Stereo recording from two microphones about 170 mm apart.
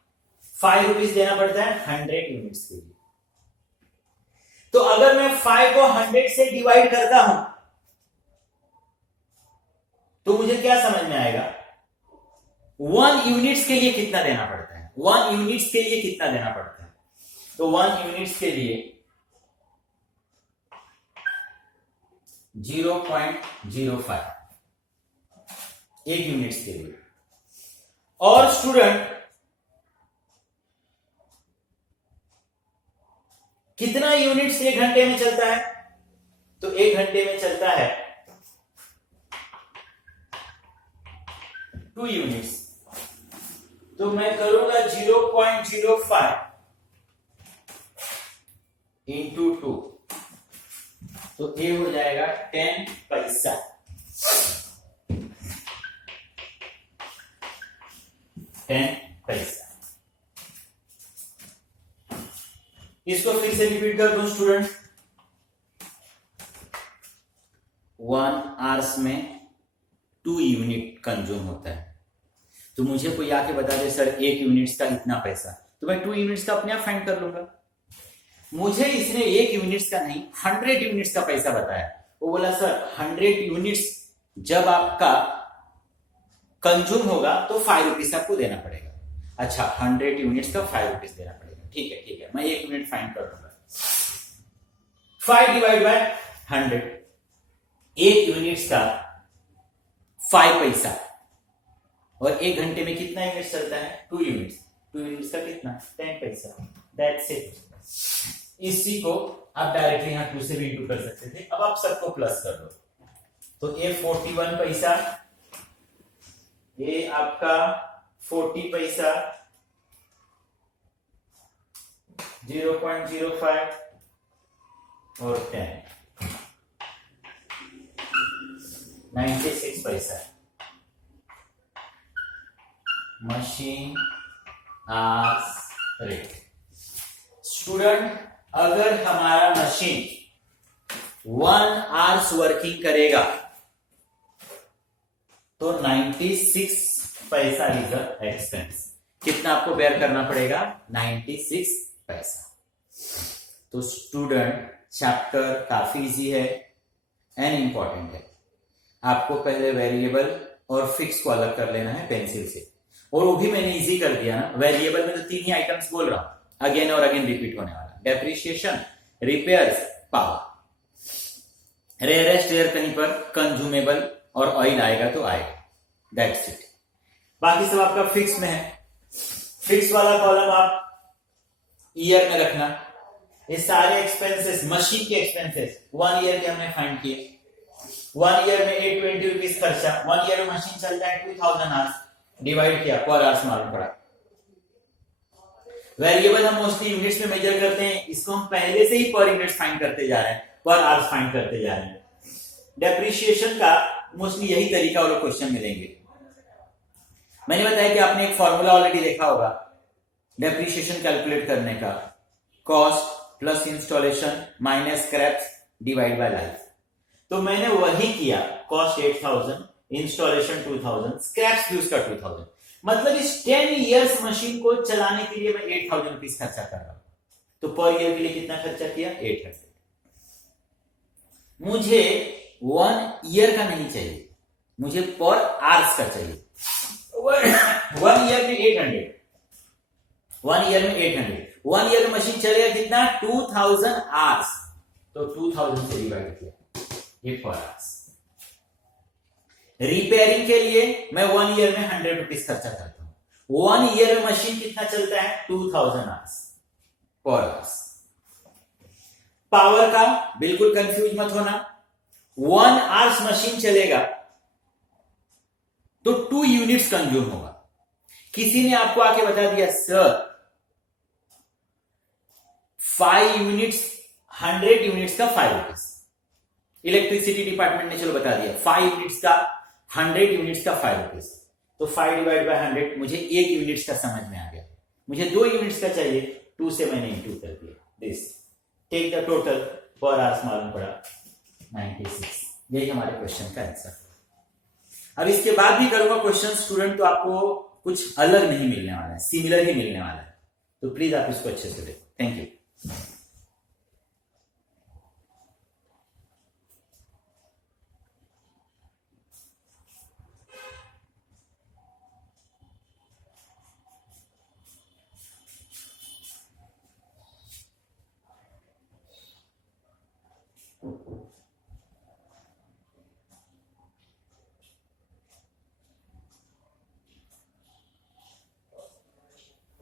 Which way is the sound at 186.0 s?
30° left (ahead or behind).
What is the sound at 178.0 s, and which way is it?
Speech, 15° left (ahead or behind).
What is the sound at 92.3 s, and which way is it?
Speech, centre (ahead or behind).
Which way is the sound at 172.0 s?
10° left (ahead or behind).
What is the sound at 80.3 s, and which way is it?
Speech, 5° left (ahead or behind).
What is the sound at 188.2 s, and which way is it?
A man's voice, 20° left (ahead or behind).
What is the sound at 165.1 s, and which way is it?
Speech, 10° left (ahead or behind).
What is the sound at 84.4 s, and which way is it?
Speech, centre (ahead or behind).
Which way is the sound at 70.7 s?
Centre (ahead or behind).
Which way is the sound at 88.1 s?
Centre (ahead or behind).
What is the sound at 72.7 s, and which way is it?
Speech, centre (ahead or behind).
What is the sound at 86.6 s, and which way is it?
Speech, 5° left (ahead or behind).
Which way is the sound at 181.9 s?
30° left (ahead or behind).